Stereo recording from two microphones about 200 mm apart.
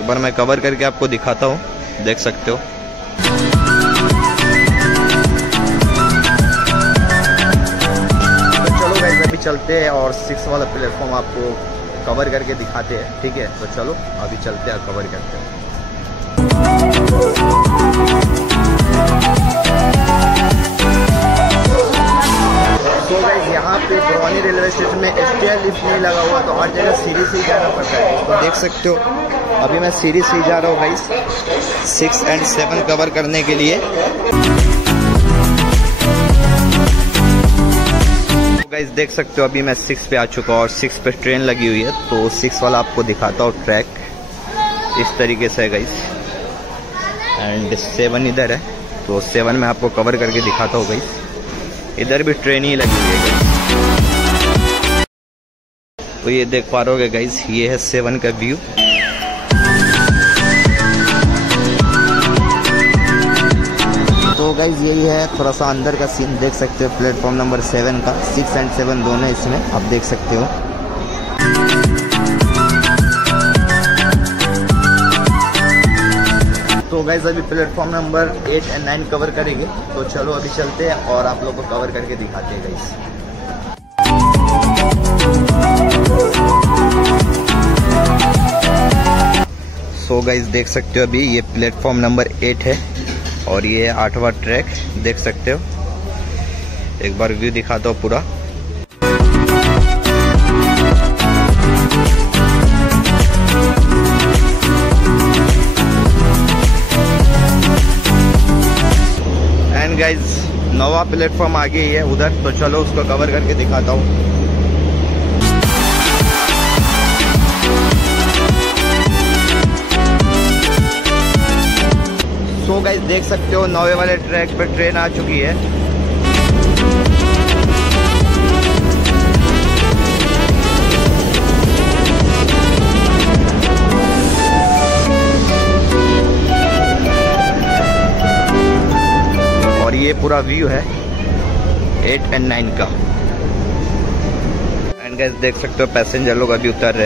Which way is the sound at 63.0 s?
Centre (ahead or behind).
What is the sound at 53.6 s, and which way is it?
Music, centre (ahead or behind).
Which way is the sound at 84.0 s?
Centre (ahead or behind).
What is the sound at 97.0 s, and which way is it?
Speech, 5° left (ahead or behind).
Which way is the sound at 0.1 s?
Centre (ahead or behind).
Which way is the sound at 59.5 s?
Centre (ahead or behind).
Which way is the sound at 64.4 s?
25° left (ahead or behind).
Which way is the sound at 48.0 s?
20° left (ahead or behind).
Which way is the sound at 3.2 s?
Centre (ahead or behind).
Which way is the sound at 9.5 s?
15° left (ahead or behind).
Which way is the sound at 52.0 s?
10° left (ahead or behind).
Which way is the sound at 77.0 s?
20° right (ahead or behind).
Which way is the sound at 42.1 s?
15° left (ahead or behind).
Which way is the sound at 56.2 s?
10° right (ahead or behind).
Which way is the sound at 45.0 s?
10° left (ahead or behind).